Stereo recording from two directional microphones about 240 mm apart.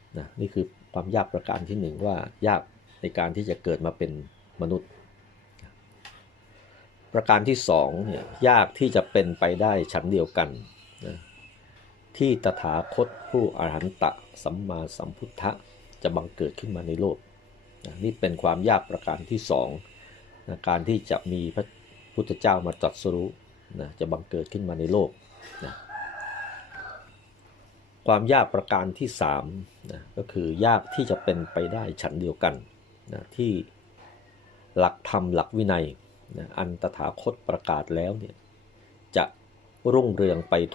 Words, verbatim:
นะนี่คือความยากประการที่หนึ่งว่ายากในการที่จะเกิดมาเป็นมนุษย์ประการที่สองเนี่ยยากที่จะเป็นไปได้ฉันเดียวกันนะที่ตถาคตผู้อรหันตสัมมาสัมพุทธะจะบังเกิดขึ้นมาในโลกนะนี่เป็นความยากประการที่สองนะการที่จะมีพระพุทธเจ้ามาตรัสรู้นะจะบังเกิดขึ้นมาในโลกนะความยากประการที่สามนะก็คือยากที่จะเป็นไปได้ฉันเดียวกันนะที่หลักธรรมหลักวินัยนะอันตถาคตประกาศแล้วเนี่ยจะรุ่งเรืองไป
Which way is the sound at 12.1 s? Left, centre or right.
Left.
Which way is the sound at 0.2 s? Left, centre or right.
Left.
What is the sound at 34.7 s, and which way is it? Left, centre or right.
Speech, left.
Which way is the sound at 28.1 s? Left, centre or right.
Left.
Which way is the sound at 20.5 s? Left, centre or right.
Left.